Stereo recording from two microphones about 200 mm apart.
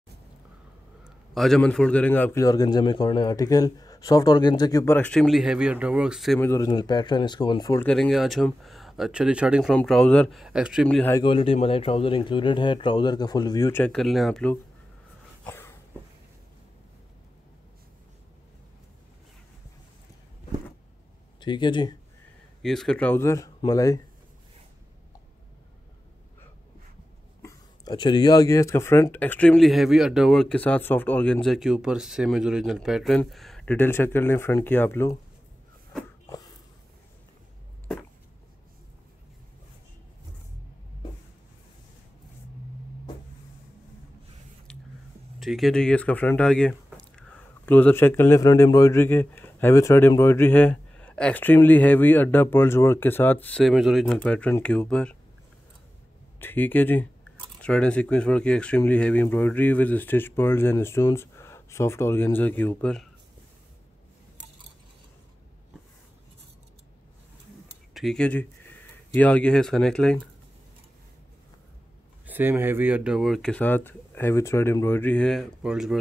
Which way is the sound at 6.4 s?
15° left (ahead or behind).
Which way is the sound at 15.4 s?
10° left (ahead or behind).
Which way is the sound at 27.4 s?
15° left (ahead or behind).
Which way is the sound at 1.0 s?
Centre (ahead or behind).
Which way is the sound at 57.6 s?
5° left (ahead or behind).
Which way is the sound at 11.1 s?
25° left (ahead or behind).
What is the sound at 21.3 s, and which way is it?
Speech, 25° left (ahead or behind).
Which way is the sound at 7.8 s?
5° left (ahead or behind).